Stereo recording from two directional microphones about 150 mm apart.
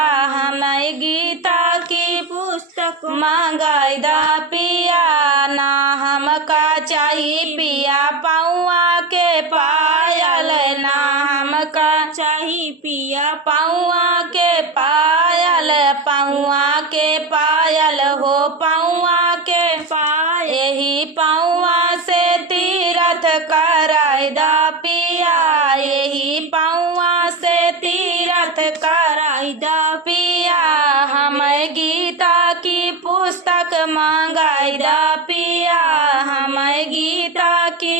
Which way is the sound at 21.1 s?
30° right (ahead or behind).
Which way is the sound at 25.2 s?
50° right (ahead or behind).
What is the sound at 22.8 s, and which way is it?
Child singing, 30° right (ahead or behind).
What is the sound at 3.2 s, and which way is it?
Female singing, 30° right (ahead or behind).